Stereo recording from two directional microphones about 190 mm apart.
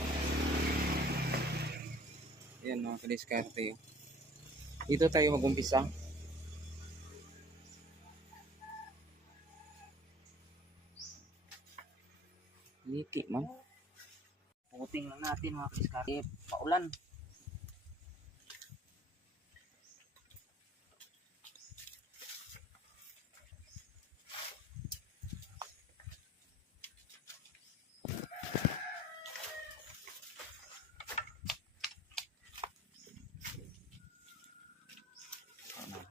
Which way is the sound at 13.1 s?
15° right (ahead or behind).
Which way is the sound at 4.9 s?
20° right (ahead or behind).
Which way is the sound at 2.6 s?
50° right (ahead or behind).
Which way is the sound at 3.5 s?
30° right (ahead or behind).